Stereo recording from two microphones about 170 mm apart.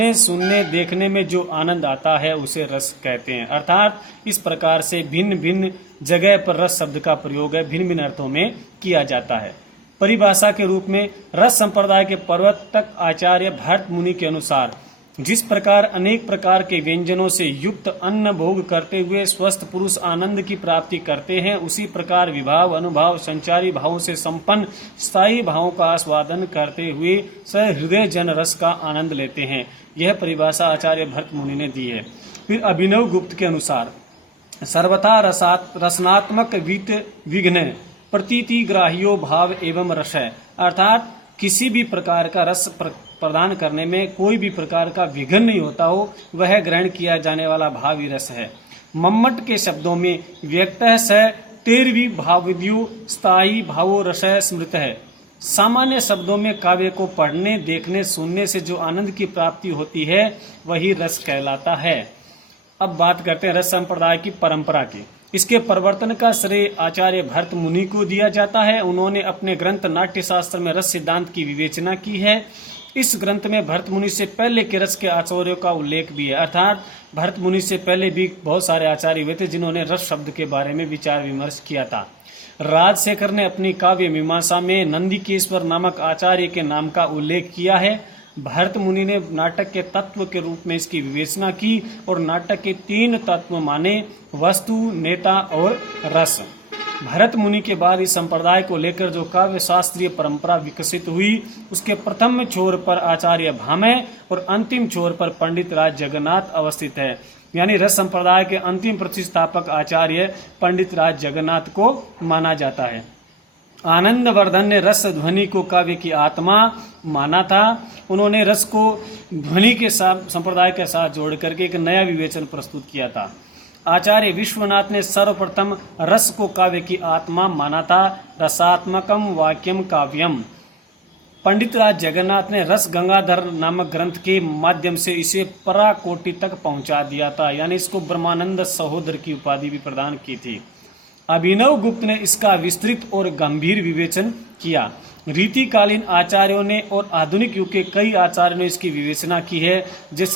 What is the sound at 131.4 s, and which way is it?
Speech, 55° right (ahead or behind).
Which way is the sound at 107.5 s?
55° right (ahead or behind).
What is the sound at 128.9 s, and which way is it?
Speech, 55° right (ahead or behind).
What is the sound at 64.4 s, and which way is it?
A man's voice, 55° right (ahead or behind).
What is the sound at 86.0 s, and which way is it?
Speech, 50° right (ahead or behind).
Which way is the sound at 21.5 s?
55° right (ahead or behind).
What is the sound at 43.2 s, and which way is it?
A man's voice, 55° right (ahead or behind).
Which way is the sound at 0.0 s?
50° right (ahead or behind).